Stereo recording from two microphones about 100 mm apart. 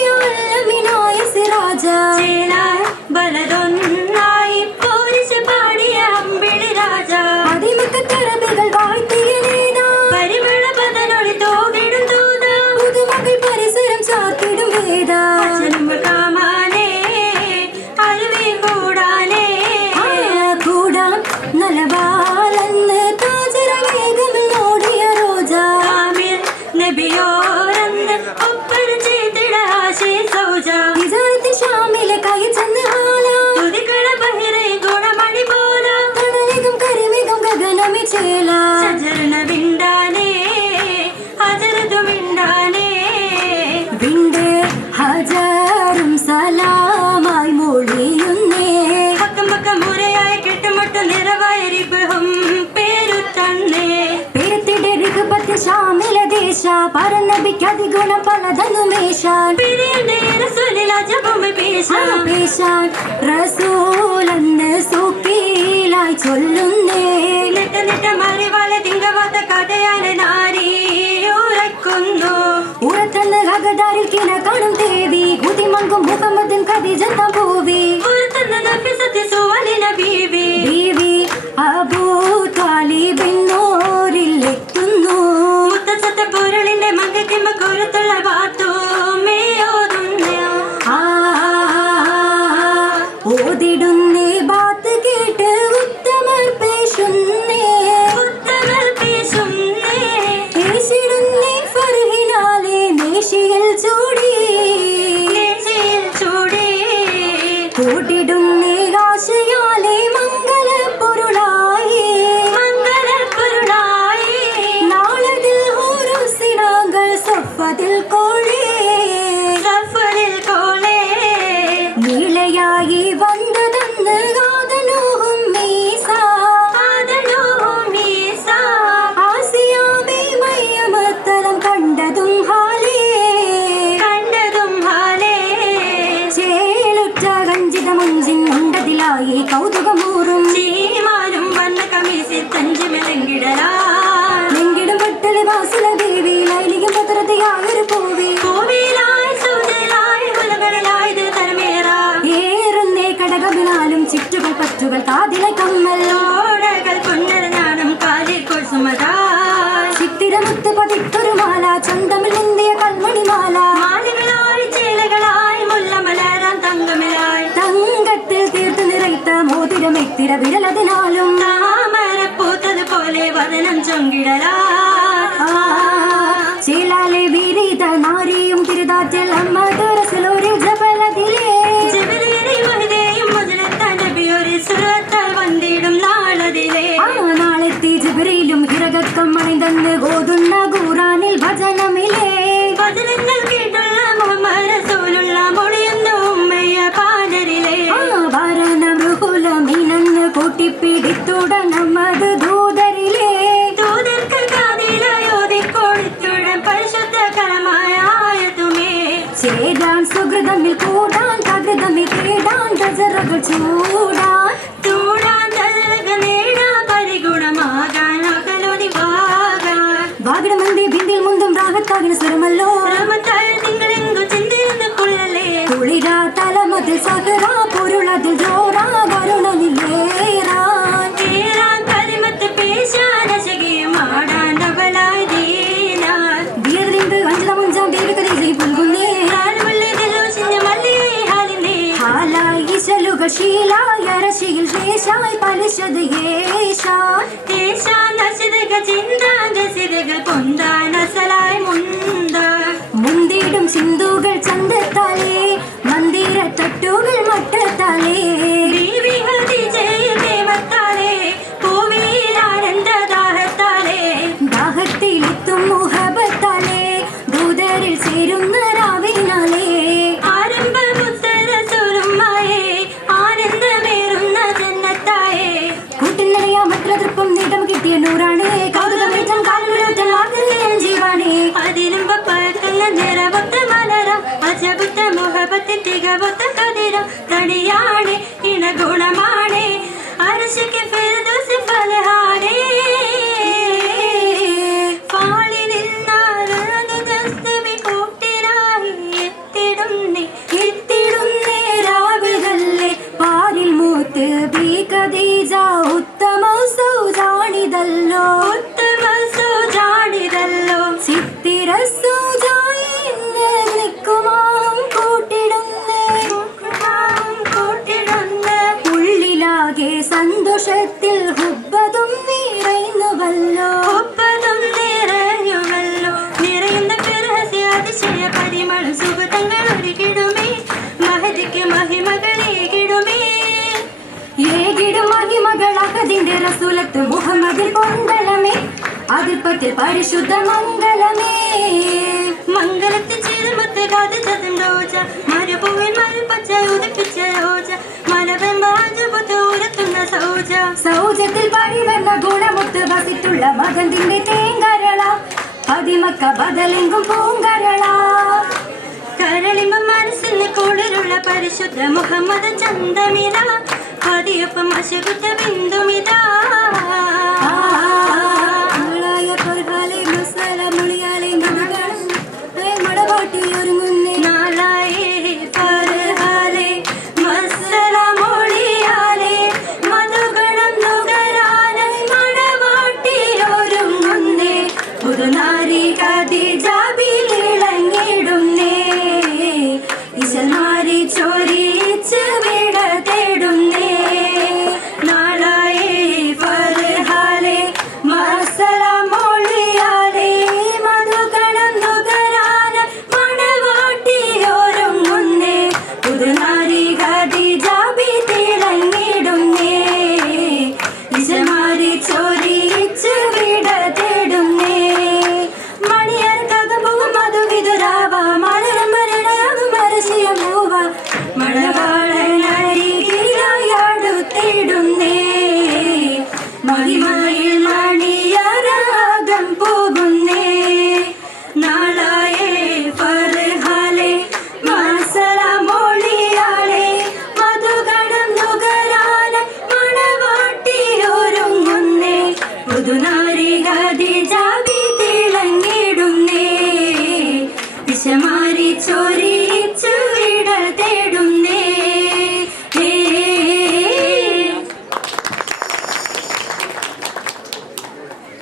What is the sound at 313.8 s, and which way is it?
Female singing, 20° right (ahead or behind).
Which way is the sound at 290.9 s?
20° right (ahead or behind).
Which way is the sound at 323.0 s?
20° right (ahead or behind).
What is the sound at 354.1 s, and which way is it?
Music, 20° right (ahead or behind).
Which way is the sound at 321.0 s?
20° right (ahead or behind).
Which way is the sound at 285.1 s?
20° right (ahead or behind).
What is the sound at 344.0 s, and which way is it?
Music, 20° right (ahead or behind).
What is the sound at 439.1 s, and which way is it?
Female singing, 20° right (ahead or behind).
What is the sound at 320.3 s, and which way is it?
Music, 20° right (ahead or behind).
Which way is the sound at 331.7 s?
20° right (ahead or behind).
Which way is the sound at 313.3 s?
20° right (ahead or behind).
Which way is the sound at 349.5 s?
20° right (ahead or behind).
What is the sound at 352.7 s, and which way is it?
Chatter, 20° right (ahead or behind).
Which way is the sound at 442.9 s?
20° right (ahead or behind).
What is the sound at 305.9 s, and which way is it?
Female singing, 20° right (ahead or behind).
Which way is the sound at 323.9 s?
20° right (ahead or behind).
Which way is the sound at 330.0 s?
20° right (ahead or behind).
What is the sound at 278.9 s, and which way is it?
Singing, 20° right (ahead or behind).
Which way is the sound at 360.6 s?
20° right (ahead or behind).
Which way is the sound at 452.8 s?
20° right (ahead or behind).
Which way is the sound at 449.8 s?
20° right (ahead or behind).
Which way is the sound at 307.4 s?
20° right (ahead or behind).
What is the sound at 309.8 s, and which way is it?
Singing, 20° right (ahead or behind).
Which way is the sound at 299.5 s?
20° right (ahead or behind).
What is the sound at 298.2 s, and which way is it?
Child singing, 20° right (ahead or behind).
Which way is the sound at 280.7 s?
20° right (ahead or behind).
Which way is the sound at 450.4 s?
20° right (ahead or behind).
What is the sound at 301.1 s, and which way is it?
Music, 20° right (ahead or behind).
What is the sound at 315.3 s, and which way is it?
Music, 20° right (ahead or behind).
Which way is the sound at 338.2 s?
20° right (ahead or behind).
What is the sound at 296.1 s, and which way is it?
Music, 20° right (ahead or behind).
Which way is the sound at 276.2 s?
20° right (ahead or behind).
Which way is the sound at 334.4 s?
20° right (ahead or behind).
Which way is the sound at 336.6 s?
20° right (ahead or behind).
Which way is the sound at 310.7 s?
20° right (ahead or behind).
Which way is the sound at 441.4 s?
25° right (ahead or behind).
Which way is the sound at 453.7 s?
20° right (ahead or behind).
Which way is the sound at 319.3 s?
20° right (ahead or behind).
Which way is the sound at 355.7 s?
20° right (ahead or behind).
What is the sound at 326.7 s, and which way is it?
Singing, 20° right (ahead or behind).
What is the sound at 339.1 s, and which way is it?
Music, 20° right (ahead or behind).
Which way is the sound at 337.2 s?
20° right (ahead or behind).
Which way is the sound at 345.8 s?
20° right (ahead or behind).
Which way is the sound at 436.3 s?
20° right (ahead or behind).